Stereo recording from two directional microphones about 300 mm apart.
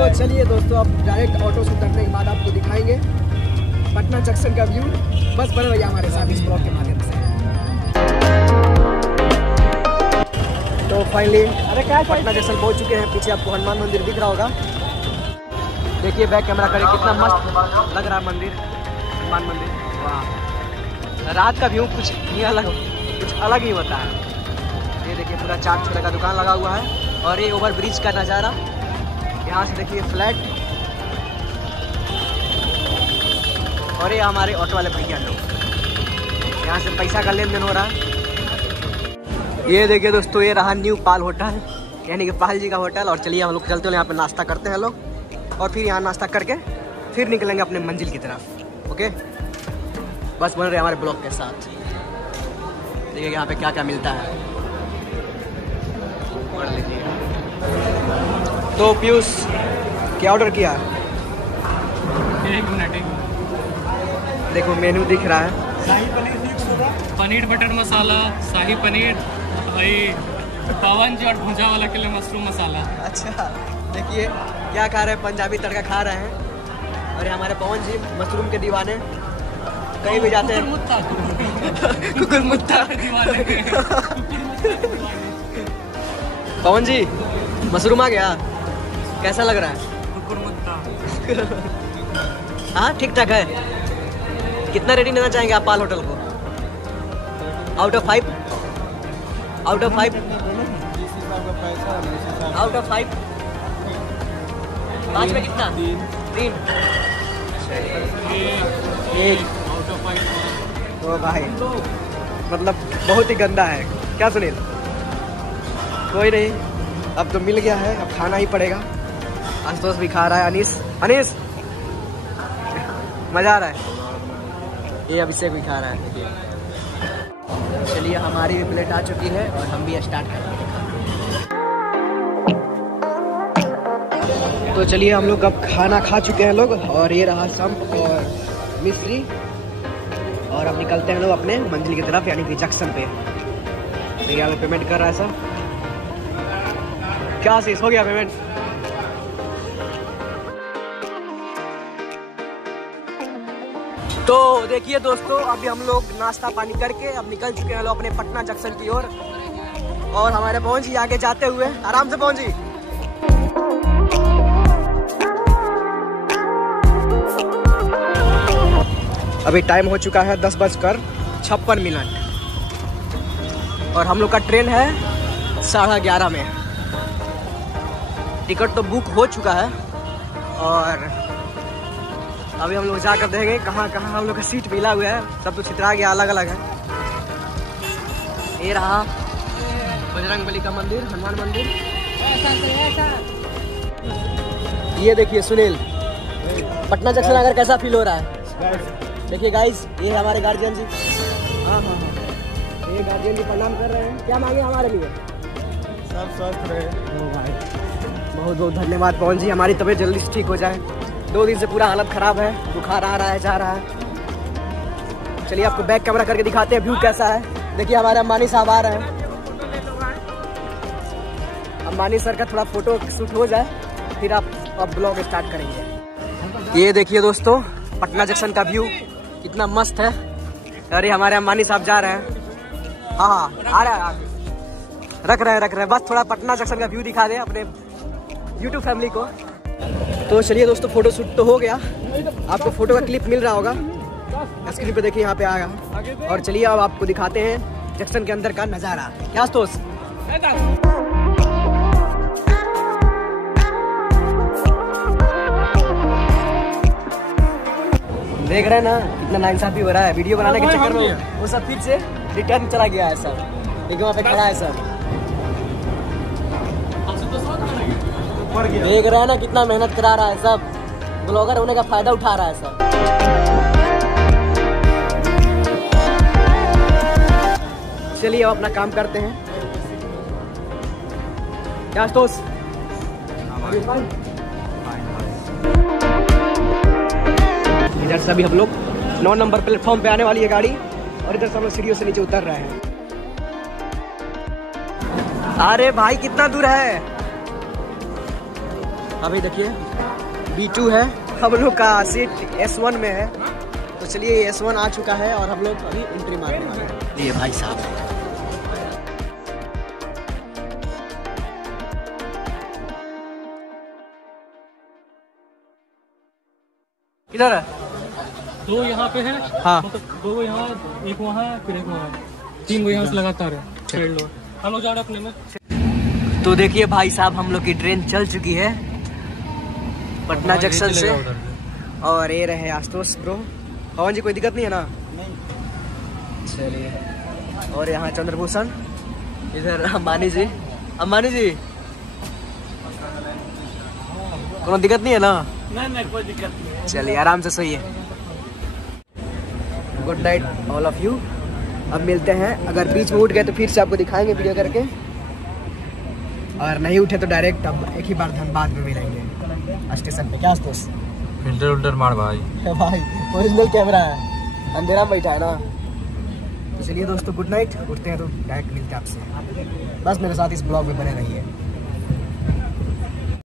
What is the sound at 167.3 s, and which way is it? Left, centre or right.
Music, centre.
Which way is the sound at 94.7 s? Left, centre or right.
Centre.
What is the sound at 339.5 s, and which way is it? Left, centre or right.
Speech, centre.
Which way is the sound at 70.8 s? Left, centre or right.
Right.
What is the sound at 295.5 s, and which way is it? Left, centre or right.
Speech, centre.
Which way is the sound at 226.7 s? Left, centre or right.
Centre.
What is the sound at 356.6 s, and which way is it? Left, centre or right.
Speech, centre.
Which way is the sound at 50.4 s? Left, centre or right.
Centre.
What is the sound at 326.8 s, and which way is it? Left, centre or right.
Speech, centre.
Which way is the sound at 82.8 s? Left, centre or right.
Right.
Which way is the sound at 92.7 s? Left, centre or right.
Centre.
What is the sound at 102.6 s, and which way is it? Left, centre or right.
A man's voice, centre.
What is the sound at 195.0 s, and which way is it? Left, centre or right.
Speech, centre.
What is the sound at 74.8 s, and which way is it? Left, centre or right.
Speech, centre.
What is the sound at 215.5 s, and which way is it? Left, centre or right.
Speech, centre.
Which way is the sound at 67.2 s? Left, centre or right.
Right.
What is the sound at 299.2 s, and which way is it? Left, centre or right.
Speech, centre.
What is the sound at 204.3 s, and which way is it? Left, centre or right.
Speech, right.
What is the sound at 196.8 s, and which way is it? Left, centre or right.
Speech, centre.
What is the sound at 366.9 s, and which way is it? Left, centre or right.
Speech, centre.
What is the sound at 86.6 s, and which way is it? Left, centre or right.
Speech, centre.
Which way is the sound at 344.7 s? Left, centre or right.
Centre.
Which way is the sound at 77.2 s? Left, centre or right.
Centre.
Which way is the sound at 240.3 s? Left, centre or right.
Centre.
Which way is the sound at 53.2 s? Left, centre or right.
Centre.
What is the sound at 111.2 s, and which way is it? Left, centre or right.
Speech, centre.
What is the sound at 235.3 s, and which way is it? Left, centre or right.
A man's voice, centre.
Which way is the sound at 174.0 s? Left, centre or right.
Centre.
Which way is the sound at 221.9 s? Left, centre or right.
Centre.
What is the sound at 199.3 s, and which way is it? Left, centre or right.
Speech, centre.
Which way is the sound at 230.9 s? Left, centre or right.
Centre.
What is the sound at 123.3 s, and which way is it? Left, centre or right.
Speech, centre.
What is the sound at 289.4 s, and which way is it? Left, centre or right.
Speech, centre.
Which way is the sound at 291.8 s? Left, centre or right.
Centre.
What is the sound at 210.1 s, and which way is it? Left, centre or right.
Music, centre.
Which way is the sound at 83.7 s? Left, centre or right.
Centre.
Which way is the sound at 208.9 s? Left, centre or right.
Centre.